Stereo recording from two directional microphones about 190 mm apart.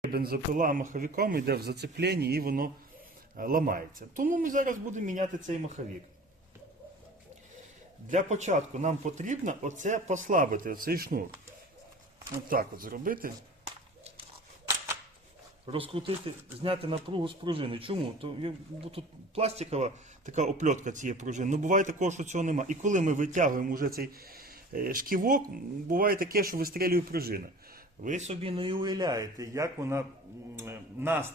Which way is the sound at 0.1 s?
50° right (ahead or behind).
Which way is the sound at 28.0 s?
35° right (ahead or behind).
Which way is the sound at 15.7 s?
30° right (ahead or behind).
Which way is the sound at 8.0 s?
40° right (ahead or behind).